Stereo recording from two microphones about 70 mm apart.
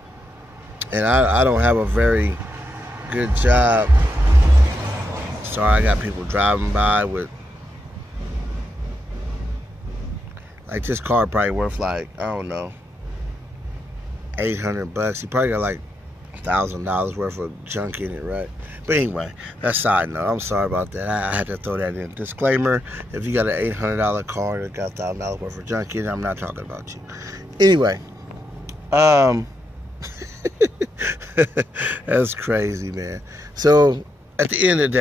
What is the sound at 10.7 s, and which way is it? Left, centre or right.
Speech, right.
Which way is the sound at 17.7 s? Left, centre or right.
Right.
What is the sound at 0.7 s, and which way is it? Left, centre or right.
Speech, right.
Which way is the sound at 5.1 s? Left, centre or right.
Right.